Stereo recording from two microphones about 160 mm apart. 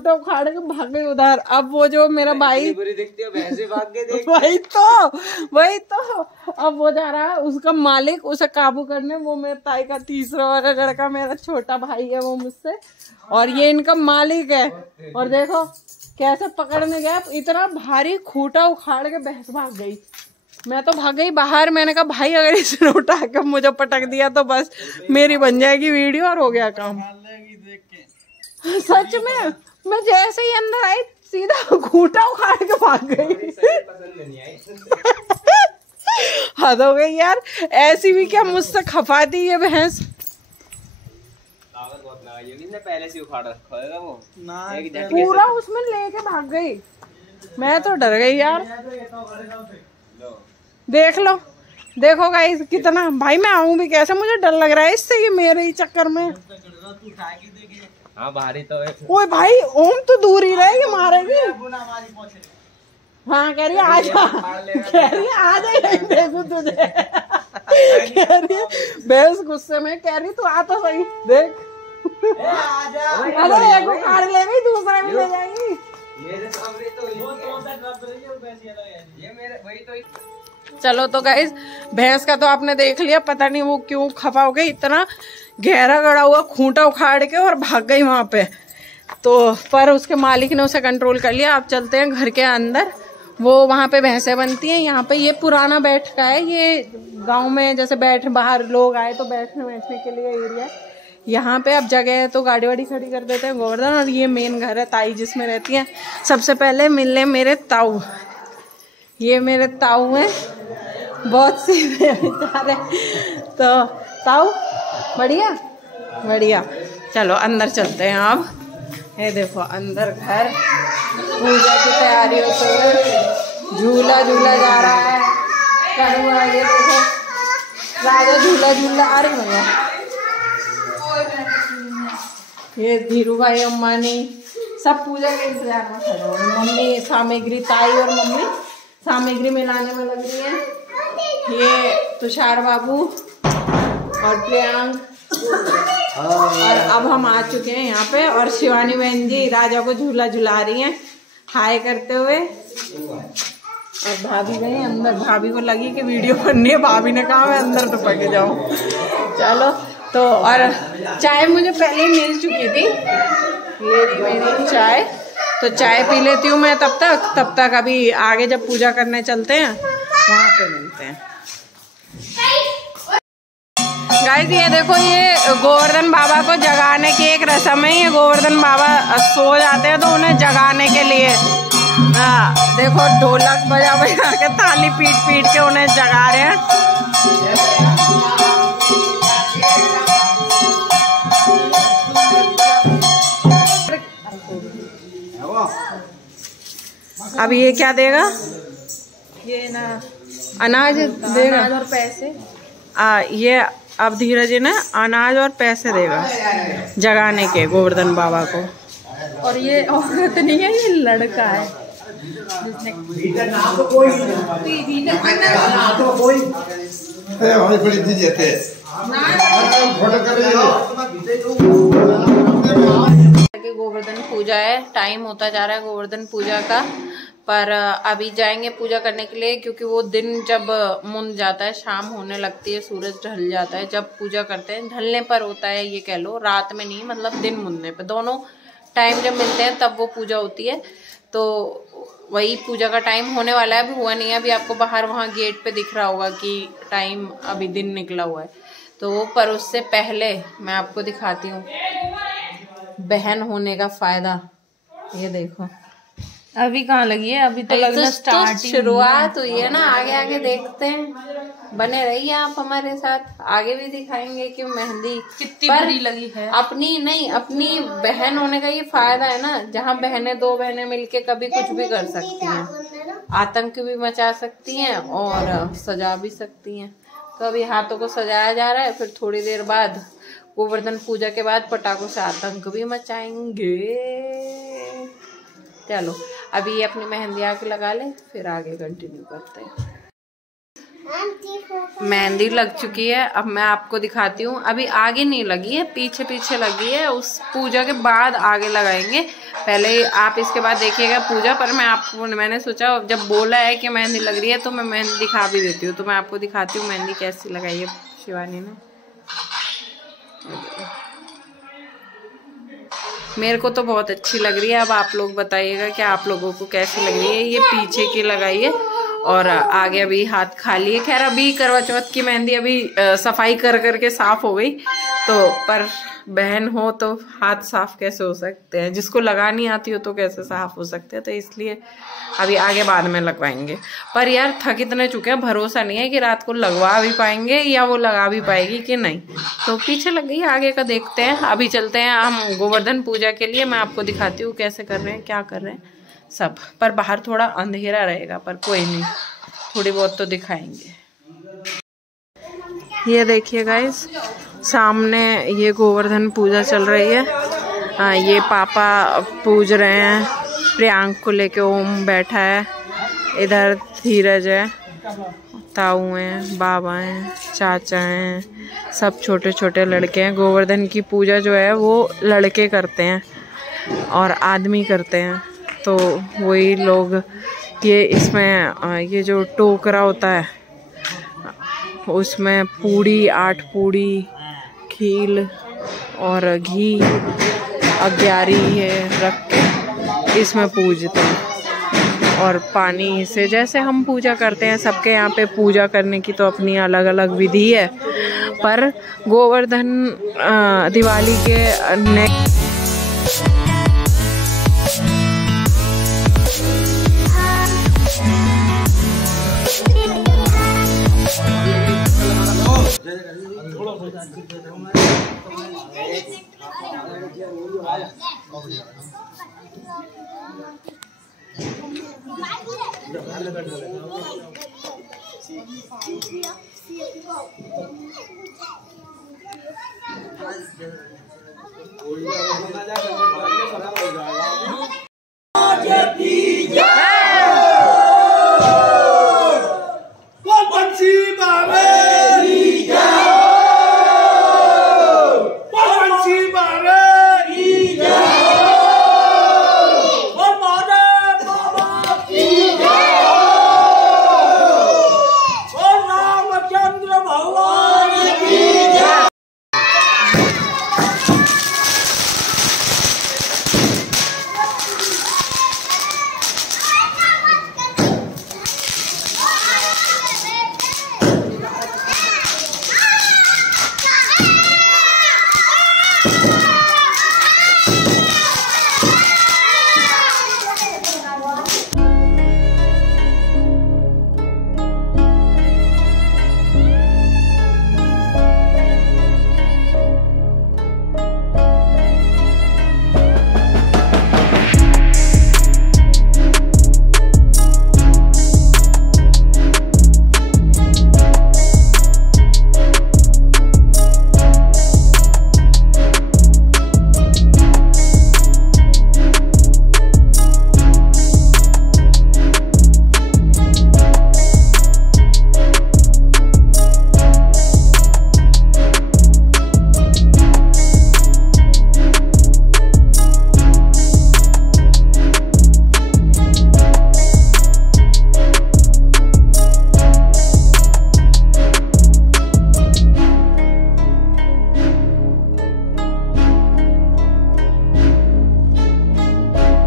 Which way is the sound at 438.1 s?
20° right (ahead or behind).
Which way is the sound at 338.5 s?
Centre (ahead or behind).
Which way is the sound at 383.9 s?
35° right (ahead or behind).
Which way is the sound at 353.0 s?
20° right (ahead or behind).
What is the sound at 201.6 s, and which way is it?
A woman's voice, 55° left (ahead or behind).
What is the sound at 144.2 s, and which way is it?
Speech, 35° left (ahead or behind).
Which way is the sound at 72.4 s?
25° left (ahead or behind).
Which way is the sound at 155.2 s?
20° left (ahead or behind).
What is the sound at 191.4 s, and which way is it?
Music, 20° right (ahead or behind).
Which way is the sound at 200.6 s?
5° left (ahead or behind).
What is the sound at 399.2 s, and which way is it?
Speech, 20° right (ahead or behind).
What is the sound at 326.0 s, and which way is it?
Speech, 10° left (ahead or behind).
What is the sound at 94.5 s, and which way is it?
A woman's voice, 20° left (ahead or behind).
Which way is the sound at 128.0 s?
20° left (ahead or behind).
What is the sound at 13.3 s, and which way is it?
A woman's voice, 35° left (ahead or behind).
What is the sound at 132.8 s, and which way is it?
A child's voice, 35° left (ahead or behind).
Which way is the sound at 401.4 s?
20° right (ahead or behind).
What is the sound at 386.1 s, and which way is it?
Speech, 15° right (ahead or behind).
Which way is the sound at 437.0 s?
20° right (ahead or behind).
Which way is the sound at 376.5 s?
10° right (ahead or behind).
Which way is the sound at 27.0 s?
50° right (ahead or behind).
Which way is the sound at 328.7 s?
Centre (ahead or behind).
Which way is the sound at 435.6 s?
20° right (ahead or behind).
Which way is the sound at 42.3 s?
30° right (ahead or behind).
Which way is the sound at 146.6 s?
40° left (ahead or behind).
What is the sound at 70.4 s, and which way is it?
Music, 25° left (ahead or behind).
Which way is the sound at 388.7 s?
Centre (ahead or behind).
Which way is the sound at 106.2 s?
20° right (ahead or behind).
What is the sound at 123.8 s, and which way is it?
Speech, 25° left (ahead or behind).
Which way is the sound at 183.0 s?
20° right (ahead or behind).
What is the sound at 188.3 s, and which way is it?
Music, 20° right (ahead or behind).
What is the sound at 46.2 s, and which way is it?
Speech, 35° left (ahead or behind).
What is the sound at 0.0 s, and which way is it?
A woman's voice, 25° left (ahead or behind).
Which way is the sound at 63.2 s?
30° left (ahead or behind).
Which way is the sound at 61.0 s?
30° left (ahead or behind).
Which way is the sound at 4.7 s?
20° left (ahead or behind).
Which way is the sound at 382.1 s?
20° right (ahead or behind).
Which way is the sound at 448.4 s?
Centre (ahead or behind).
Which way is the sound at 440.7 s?
20° right (ahead or behind).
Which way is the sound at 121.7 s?
20° left (ahead or behind).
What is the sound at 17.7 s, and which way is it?
A woman's voice, 40° left (ahead or behind).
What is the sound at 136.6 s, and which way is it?
A child's voice, 30° left (ahead or behind).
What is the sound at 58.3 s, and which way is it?
Speech, 70° right (ahead or behind).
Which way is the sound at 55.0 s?
20° left (ahead or behind).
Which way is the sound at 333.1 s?
5° left (ahead or behind).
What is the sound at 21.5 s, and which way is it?
A woman's voice, centre (ahead or behind).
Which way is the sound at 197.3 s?
20° right (ahead or behind).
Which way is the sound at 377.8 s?
15° right (ahead or behind).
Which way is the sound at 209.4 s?
55° left (ahead or behind).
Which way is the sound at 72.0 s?
30° left (ahead or behind).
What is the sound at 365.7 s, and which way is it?
Speech, 10° right (ahead or behind).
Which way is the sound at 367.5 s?
20° right (ahead or behind).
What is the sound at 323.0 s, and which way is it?
A woman's voice, centre (ahead or behind).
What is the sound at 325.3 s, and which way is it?
Speech, 20° left (ahead or behind).